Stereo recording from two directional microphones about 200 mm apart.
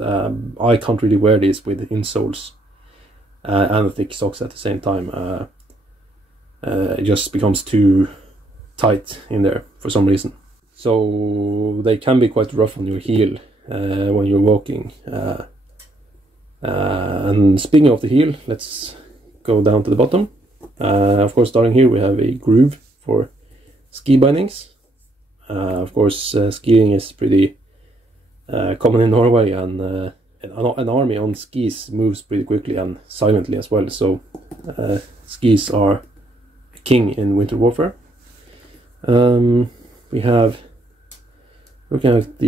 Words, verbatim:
um, I can't really wear these with insoles uh, and thick socks at the same time. Uh, uh, it just becomes too tight in there for some reason. So they can be quite rough on your heel uh, when you're walking. Uh, uh, and speaking of the heel, let's go down to the bottom. Uh, of course, starting here, we have a groove for ski bindings. Uh, of course, uh, skiing is pretty uh, common in Norway, and uh, an, an army on skis moves pretty quickly and silently as well. So uh, skis are king in winter warfare. Um, we have, looking at the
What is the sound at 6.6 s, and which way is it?
Speech, 30° right (ahead or behind).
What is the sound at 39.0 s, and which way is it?
Speech, 25° right (ahead or behind).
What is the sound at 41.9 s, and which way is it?
Speech, 30° right (ahead or behind).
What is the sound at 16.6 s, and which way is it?
Speech, 25° right (ahead or behind).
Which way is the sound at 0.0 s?
25° right (ahead or behind).